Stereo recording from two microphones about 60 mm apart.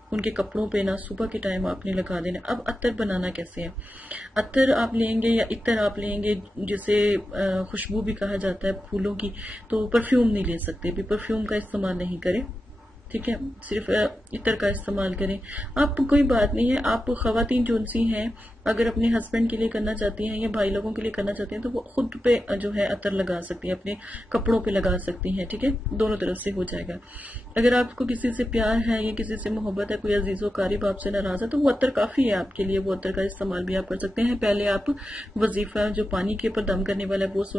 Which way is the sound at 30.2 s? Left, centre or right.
Right.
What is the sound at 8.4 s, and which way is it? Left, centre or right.
Speech, centre.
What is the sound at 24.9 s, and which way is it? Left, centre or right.
Speech, right.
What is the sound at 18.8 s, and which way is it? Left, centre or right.
Speech, centre.